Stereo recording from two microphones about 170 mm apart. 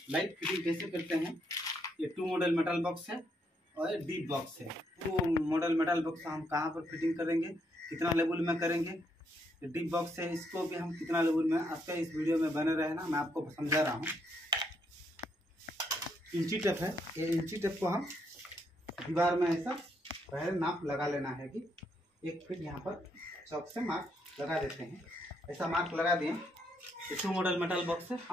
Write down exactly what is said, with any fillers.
Light fitting कैसे करते हैं। ये टू मॉडल मेटल बॉक्स है और डीप बॉक्स है। टू मॉडल मेटल बॉक्स हम कहाँ पर फिटिंग करेंगे, कितना लेवल में करेंगे। डीप बॉक्स है, इसको भी हम कितना लेवल में, आपका इस वीडियो में बने रहे ना, मैं आपको समझा रहा हूँ। इंची टेप है, ये इंची टेप को हम दीवार में ऐसा पहले नाप लगा लेना है कि एक फीट यहाँ पर चौक से मार्क लगा देते हैं। ऐसा मार्क लगा दिए। टू मॉडल मेटल बॉक्स है।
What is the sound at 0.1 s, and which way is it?
Speech, centre (ahead or behind).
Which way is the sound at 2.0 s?
Centre (ahead or behind).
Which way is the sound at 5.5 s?
20° right (ahead or behind).